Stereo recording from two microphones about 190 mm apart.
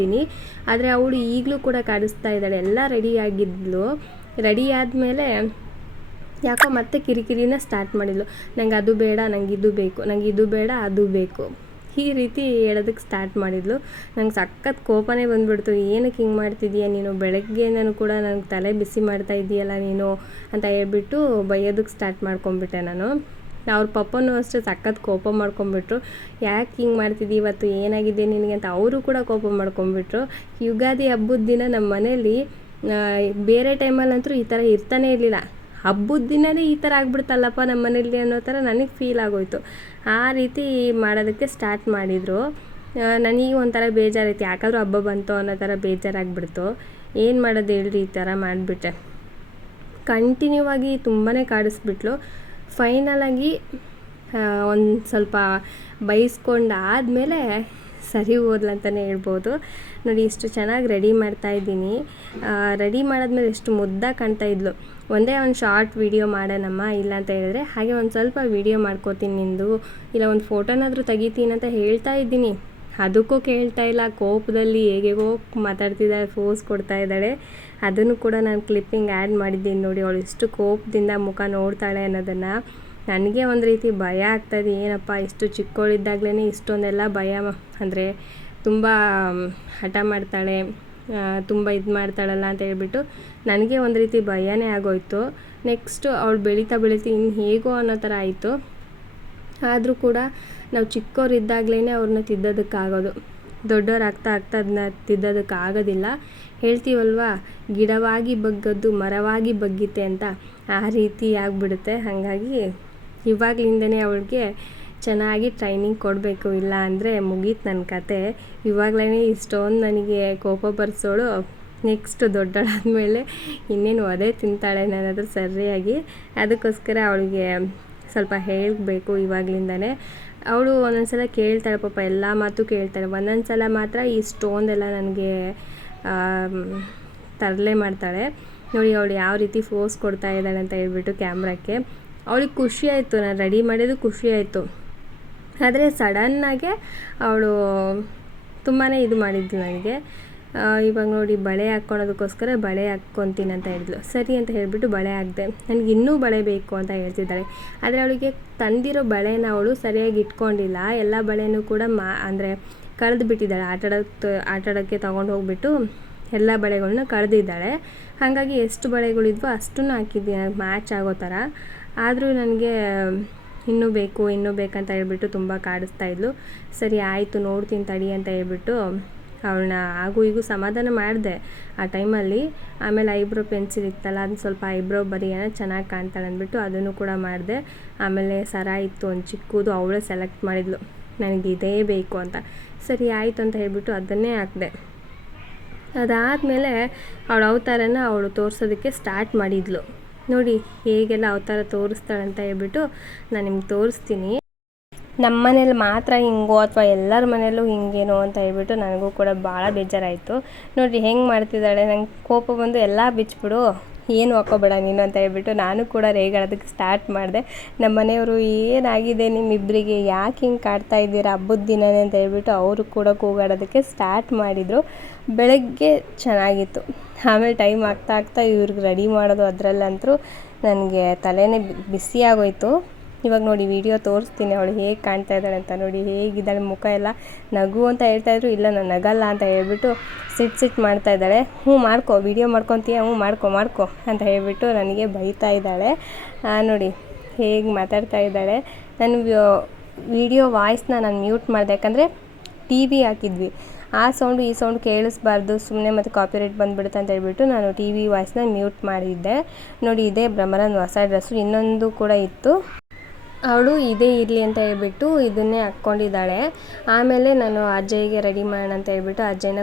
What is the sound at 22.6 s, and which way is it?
A woman's voice, 15° right (ahead or behind).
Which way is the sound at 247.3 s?
10° left (ahead or behind).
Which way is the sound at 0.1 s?
15° right (ahead or behind).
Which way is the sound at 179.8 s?
10° right (ahead or behind).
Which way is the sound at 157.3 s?
15° right (ahead or behind).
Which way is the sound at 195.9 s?
10° right (ahead or behind).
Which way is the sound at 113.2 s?
20° right (ahead or behind).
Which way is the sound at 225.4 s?
10° left (ahead or behind).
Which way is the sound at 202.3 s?
10° right (ahead or behind).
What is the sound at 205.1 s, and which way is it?
A woman's voice, 15° left (ahead or behind).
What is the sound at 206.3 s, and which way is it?
A woman's voice, centre (ahead or behind).